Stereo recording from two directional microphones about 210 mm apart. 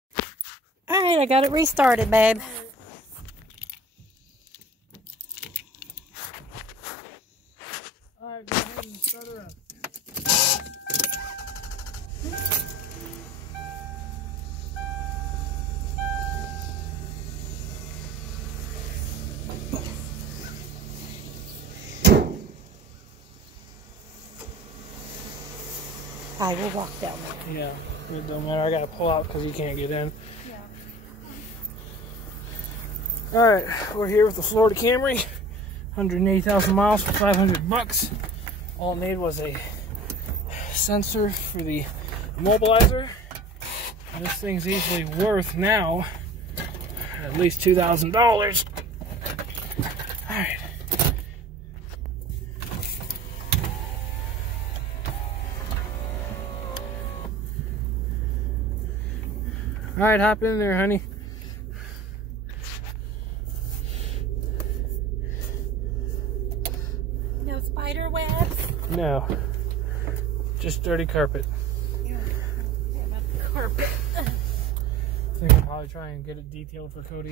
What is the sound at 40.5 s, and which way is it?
Speech, 35° left (ahead or behind).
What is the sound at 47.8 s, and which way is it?
Speech, 30° right (ahead or behind).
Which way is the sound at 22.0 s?
55° right (ahead or behind).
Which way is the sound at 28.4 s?
20° left (ahead or behind).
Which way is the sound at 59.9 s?
10° left (ahead or behind).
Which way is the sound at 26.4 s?
20° right (ahead or behind).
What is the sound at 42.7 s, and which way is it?
Speech, 25° left (ahead or behind).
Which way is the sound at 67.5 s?
55° right (ahead or behind).